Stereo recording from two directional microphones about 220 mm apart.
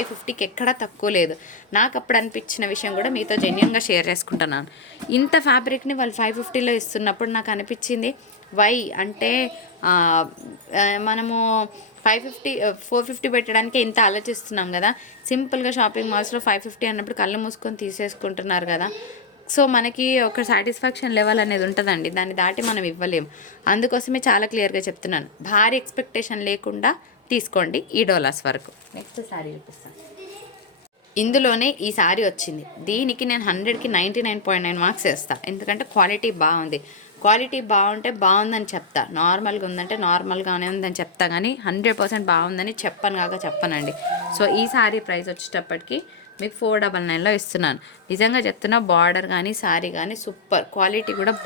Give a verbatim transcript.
ఫిఫ్టీకి ఎక్కడా తక్కువ లేదు. నాకు అప్పుడు అనిపించిన విషయం కూడా మీతో జెన్యున్గా షేర్ చేసుకుంటున్నాను. ఇంత ఫ్యాబ్రిక్ని వాళ్ళు ఫైవ్ ఫిఫ్టీలో ఇస్తున్నప్పుడు నాకు అనిపించింది వై అంటే మనము ఫైవ్ ఫిఫ్టీ ఫోర్ ఫిఫ్టీ పెట్టడానికి ఇంత ఆలోచిస్తున్నాం కదా, సింపుల్గా షాపింగ్ మాల్స్లో ఫైవ్ ఫిఫ్టీ అన్నప్పుడు కళ్ళు మూసుకొని తీసేసుకుంటున్నారు కదా. సో మనకి ఒక సాటిస్ఫాక్షన్ లెవెల్ అనేది ఉంటుందండి, దాన్ని దాటి మనం ఇవ్వలేము. అందుకోసమే చాలా క్లియర్గా చెప్తున్నాను, భారీ ఎక్స్పెక్టేషన్ లేకుండా తీసుకోండి ఈ డోలాస్ వరకు. నెక్స్ట్ శారీ చూపిస్తాను. ఇందులోనే ఈ శారీ వచ్చింది. దీనికి నేను హండ్రెడ్కి ninety nine point nine marks వేస్తాను, ఎందుకంటే క్వాలిటీ బాగుంది. క్వాలిటీ బాగుంటే బాగుందని చెప్తా, నార్మల్గా ఉందంటే నార్మల్గానే ఉందని చెప్తా, కానీ హండ్రెడ్ పర్సెంట్ బాగుందని చెప్పను కాక చెప్పనండి. సో ఈ శారీ ప్రైస్ వచ్చేటప్పటికి మీకు ఫోర్ డబల్ నైన్లో ఇస్తున్నాను. నిజంగా చెప్తున్నా, బార్డర్ కానీ శారీ కానీ సూపర్, క్వాలిటీ కూడా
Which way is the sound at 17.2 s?
35° left (ahead or behind).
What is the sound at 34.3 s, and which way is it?
A woman's voice, 30° left (ahead or behind).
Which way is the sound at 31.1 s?
35° left (ahead or behind).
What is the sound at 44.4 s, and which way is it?
A woman's voice, 55° left (ahead or behind).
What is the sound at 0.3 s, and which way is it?
A woman's voice, 35° left (ahead or behind).